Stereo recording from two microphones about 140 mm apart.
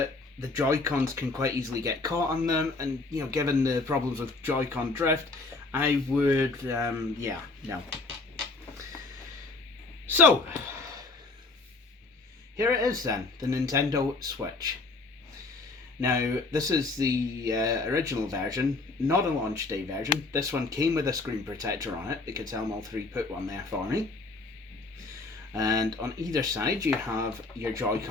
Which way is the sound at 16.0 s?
20° right (ahead or behind).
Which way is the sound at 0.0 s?
20° right (ahead or behind).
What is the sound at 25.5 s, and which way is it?
Speech, 25° right (ahead or behind).